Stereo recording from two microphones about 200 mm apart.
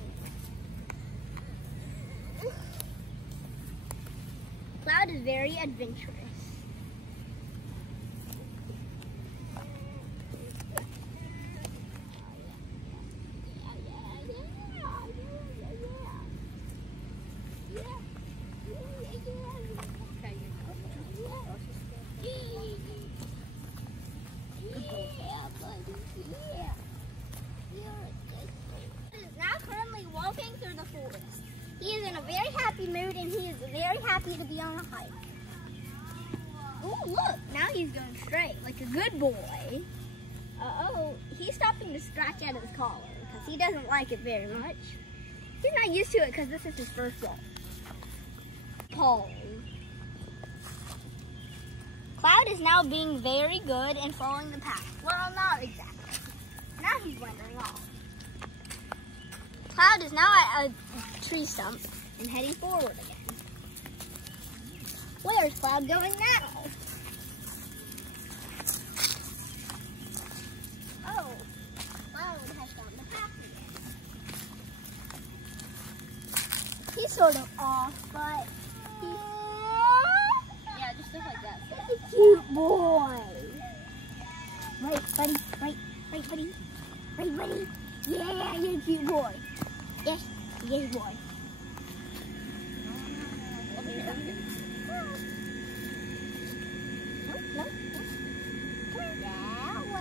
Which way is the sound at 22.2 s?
25° left (ahead or behind).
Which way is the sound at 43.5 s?
50° left (ahead or behind).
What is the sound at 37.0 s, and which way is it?
Speech, 40° left (ahead or behind).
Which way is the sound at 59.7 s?
20° left (ahead or behind).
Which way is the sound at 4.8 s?
50° left (ahead or behind).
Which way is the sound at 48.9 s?
50° left (ahead or behind).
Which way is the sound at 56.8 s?
10° left (ahead or behind).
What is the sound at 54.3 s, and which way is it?
Speech, 15° left (ahead or behind).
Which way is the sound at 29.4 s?
10° right (ahead or behind).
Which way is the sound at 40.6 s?
40° left (ahead or behind).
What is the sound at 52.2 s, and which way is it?
Speech, 35° left (ahead or behind).